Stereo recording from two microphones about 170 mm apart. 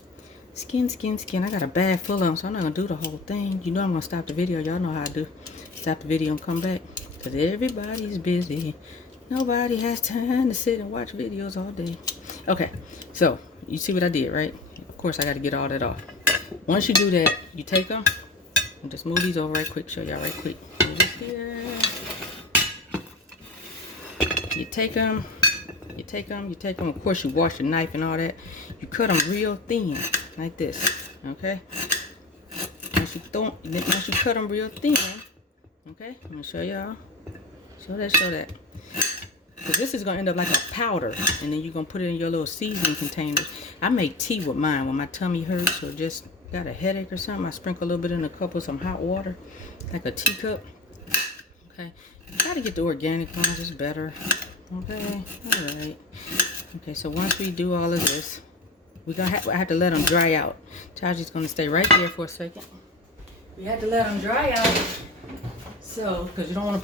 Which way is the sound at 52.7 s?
50° left (ahead or behind).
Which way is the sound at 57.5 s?
50° left (ahead or behind).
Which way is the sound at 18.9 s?
40° left (ahead or behind).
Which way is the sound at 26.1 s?
50° left (ahead or behind).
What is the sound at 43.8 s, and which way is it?
Speech, 45° left (ahead or behind).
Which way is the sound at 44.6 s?
45° left (ahead or behind).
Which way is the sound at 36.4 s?
55° left (ahead or behind).